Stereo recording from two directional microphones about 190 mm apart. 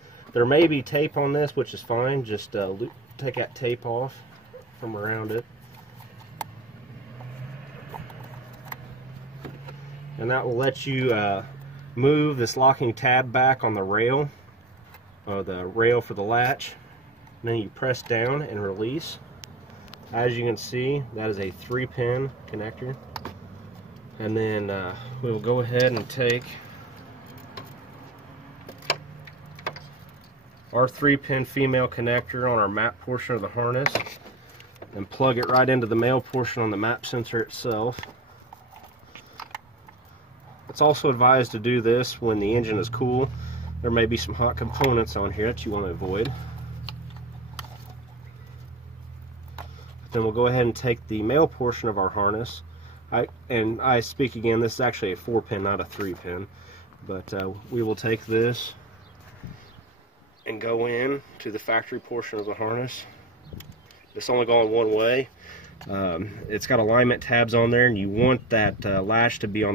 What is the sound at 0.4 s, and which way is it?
Speech, 40° left (ahead or behind).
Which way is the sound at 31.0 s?
40° left (ahead or behind).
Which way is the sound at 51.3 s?
45° left (ahead or behind).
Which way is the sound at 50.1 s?
35° left (ahead or behind).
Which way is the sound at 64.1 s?
45° left (ahead or behind).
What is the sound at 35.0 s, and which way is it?
Speech, 30° left (ahead or behind).